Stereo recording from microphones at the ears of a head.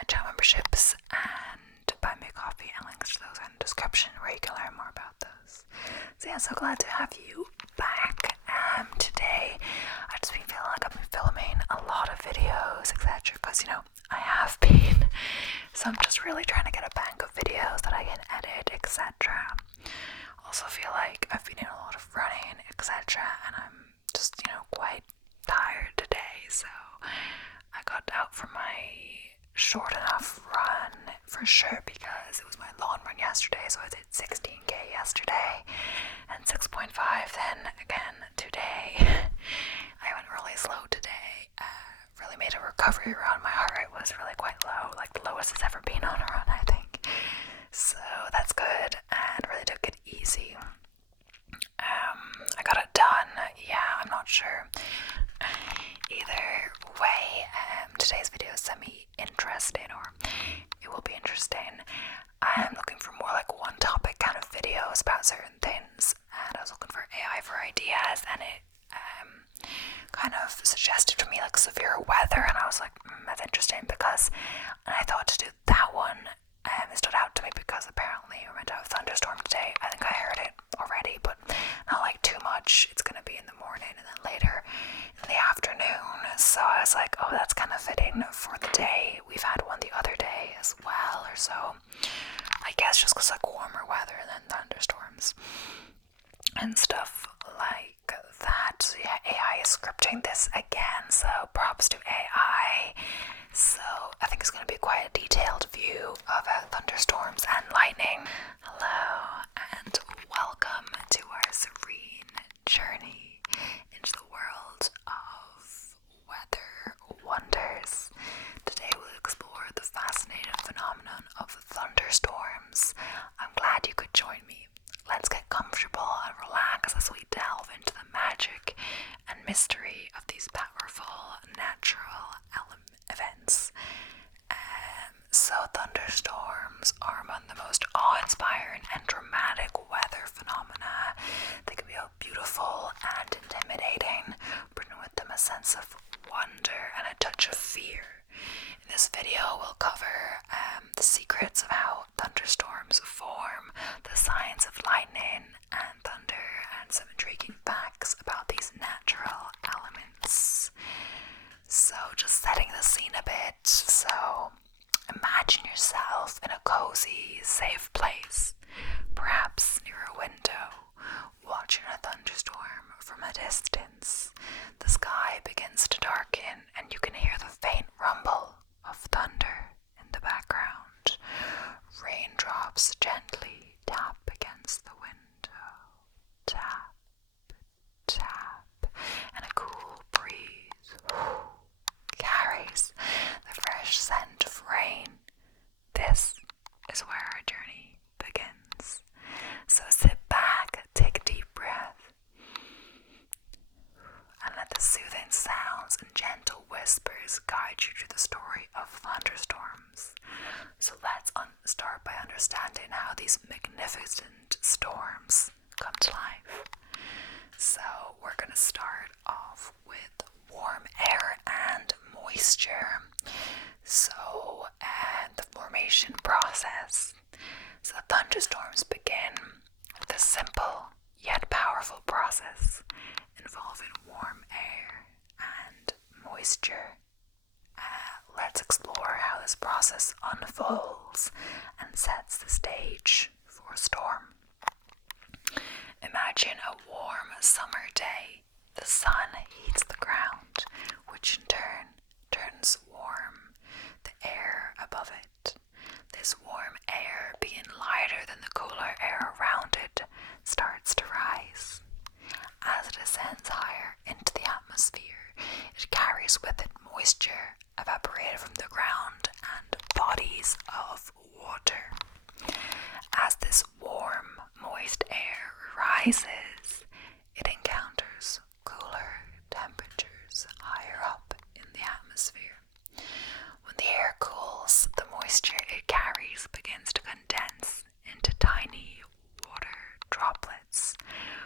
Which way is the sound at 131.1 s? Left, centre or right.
Right.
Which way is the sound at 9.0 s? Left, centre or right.
Left.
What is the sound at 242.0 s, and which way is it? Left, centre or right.
Speech, left.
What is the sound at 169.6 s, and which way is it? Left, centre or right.
Whispering, right.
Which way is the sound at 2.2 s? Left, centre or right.
Left.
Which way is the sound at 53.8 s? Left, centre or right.
Right.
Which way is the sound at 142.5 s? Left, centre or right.
Left.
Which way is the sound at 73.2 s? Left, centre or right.
Left.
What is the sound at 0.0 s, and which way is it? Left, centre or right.
Whispering, right.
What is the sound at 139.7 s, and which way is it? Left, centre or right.
Whispering, left.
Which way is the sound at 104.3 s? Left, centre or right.
Left.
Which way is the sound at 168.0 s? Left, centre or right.
Centre.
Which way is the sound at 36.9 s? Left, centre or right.
Centre.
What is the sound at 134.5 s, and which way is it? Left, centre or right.
Whispering, right.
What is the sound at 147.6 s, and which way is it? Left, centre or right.
Speech, right.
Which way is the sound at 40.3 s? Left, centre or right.
Right.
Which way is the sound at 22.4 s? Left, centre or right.
Right.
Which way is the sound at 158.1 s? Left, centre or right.
Left.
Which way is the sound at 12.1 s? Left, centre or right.
Right.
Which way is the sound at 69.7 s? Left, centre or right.
Right.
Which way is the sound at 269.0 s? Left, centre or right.
Left.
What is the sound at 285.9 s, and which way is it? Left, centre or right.
Whispering, centre.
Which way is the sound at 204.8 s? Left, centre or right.
Left.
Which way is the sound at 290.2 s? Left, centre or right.
Left.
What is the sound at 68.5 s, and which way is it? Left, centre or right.
Whispering, right.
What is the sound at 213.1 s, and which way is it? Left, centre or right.
Whispering, left.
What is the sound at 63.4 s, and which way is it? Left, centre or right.
Whispering, left.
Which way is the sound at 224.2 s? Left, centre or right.
Right.